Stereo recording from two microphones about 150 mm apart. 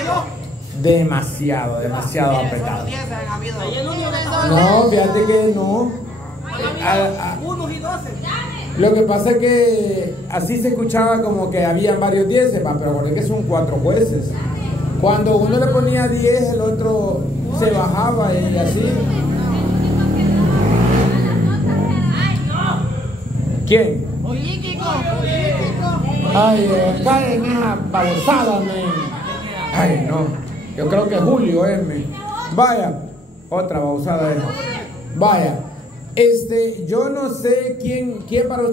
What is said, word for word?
Demasiado, demasiado apretado. No, fíjate que no. A, a, lo que pasa es que así se escuchaba como que habían varios dieces, pero acordé que son cuatro jueces. Cuando uno le ponía diez, el otro se bajaba y así. ¿Quién? Ay, acá en una babosada, men. Ay, no. Yo creo que Julio, eh, men. Vaya, otra babosada, eh. Vaya. Este, yo no sé quién, quién para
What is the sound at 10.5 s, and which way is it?
Speech, 15° left (ahead or behind).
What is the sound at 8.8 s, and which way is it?
A man's voice, 45° left (ahead or behind).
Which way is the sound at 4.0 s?
30° right (ahead or behind).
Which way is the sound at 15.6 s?
15° left (ahead or behind).